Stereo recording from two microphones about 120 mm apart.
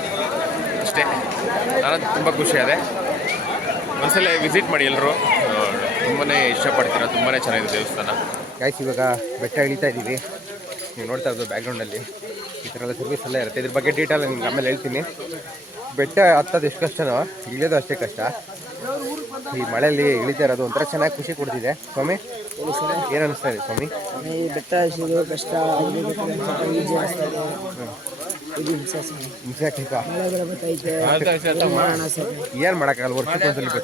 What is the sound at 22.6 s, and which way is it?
Speech, 45° right (ahead or behind).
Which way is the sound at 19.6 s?
20° right (ahead or behind).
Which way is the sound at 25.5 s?
45° right (ahead or behind).